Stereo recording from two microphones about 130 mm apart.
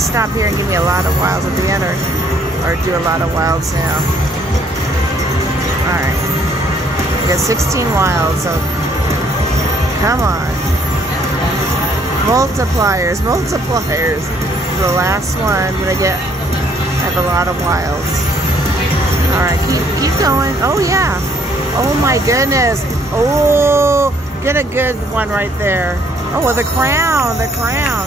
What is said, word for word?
Stop here and give me a lot of wilds at the end, or, or do a lot of wilds now. Alright. We got sixteen wilds, so come on. Multipliers, multipliers. The last one, when I get, I have a lot of wilds. Alright, keep, keep going. Oh yeah. Oh my goodness. Oh, get a good one right there. Oh, well, the crown, the crown.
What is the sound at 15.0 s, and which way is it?
Speech, 25° right (ahead or behind).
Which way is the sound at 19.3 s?
25° right (ahead or behind).